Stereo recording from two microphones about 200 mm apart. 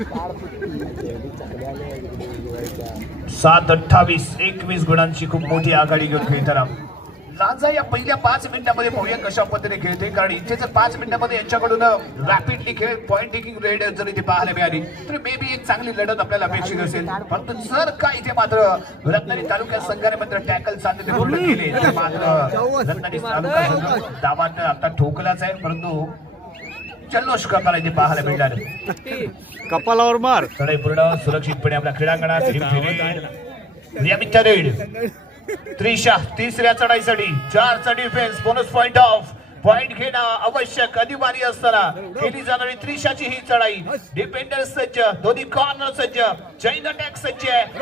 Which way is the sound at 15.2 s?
15° right (ahead or behind).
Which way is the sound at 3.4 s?
30° right (ahead or behind).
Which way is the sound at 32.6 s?
60° left (ahead or behind).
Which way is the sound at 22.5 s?
55° right (ahead or behind).